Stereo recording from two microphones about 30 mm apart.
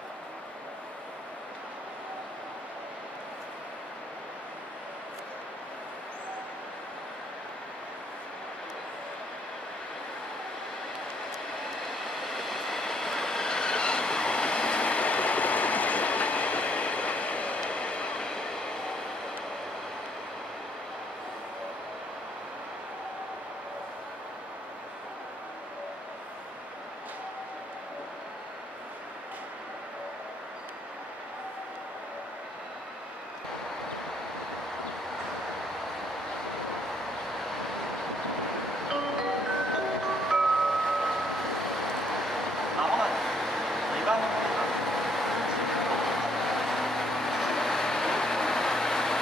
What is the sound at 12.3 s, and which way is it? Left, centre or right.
Train, centre.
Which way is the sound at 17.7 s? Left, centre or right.
Left.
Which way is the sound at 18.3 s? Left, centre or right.
Left.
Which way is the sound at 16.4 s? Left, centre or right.
Left.